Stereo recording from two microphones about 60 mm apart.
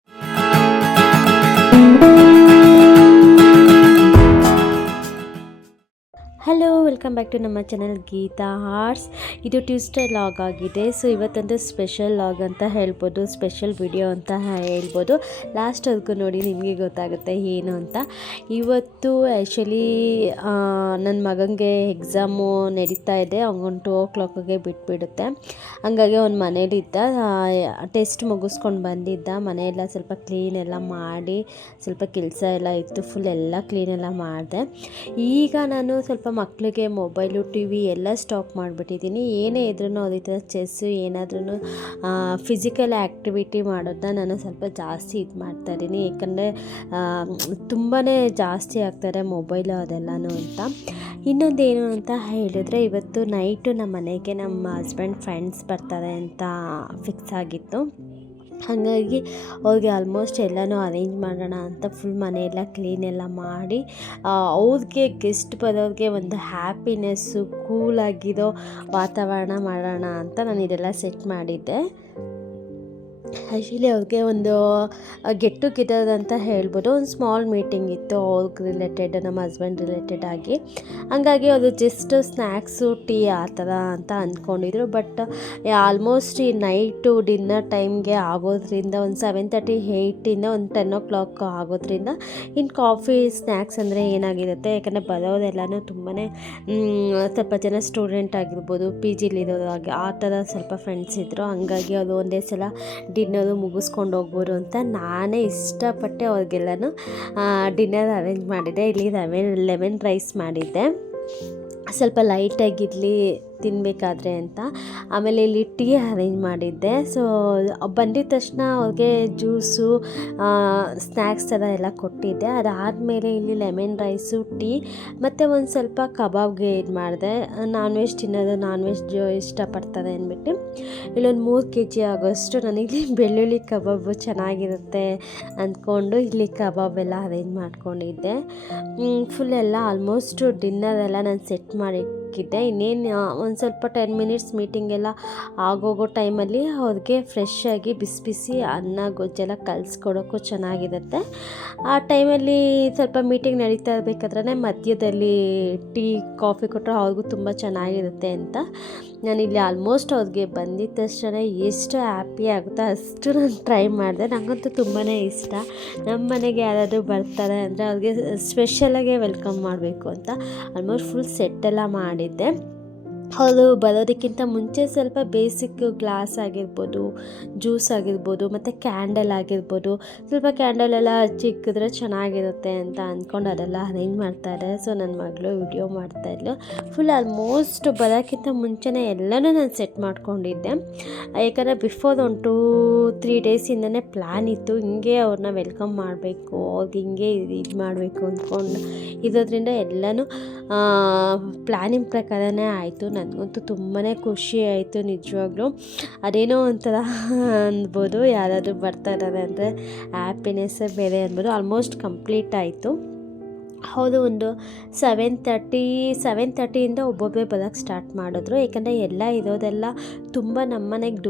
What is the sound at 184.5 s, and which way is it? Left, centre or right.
A woman's voice, left.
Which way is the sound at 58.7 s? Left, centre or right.
Left.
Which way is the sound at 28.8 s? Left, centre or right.
Left.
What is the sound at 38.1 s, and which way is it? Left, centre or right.
Speech, left.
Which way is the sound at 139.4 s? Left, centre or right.
Left.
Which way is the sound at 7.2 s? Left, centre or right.
Left.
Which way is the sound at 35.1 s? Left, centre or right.
Left.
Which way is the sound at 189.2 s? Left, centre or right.
Centre.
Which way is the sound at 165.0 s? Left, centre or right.
Left.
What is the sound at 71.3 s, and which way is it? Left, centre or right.
A woman's voice, left.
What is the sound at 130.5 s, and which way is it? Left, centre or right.
A woman's voice, left.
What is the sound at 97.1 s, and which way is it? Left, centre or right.
A woman's voice, left.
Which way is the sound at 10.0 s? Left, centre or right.
Centre.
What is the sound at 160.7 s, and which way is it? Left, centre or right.
Speech, left.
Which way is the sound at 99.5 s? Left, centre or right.
Centre.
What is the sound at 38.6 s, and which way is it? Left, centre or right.
A woman's voice, left.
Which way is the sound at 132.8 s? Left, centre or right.
Left.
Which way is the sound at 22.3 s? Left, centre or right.
Left.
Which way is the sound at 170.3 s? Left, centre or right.
Centre.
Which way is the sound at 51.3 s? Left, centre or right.
Centre.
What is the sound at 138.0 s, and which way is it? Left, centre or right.
A woman's voice, left.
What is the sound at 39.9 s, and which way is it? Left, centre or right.
A woman's voice, left.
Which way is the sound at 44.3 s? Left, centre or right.
Centre.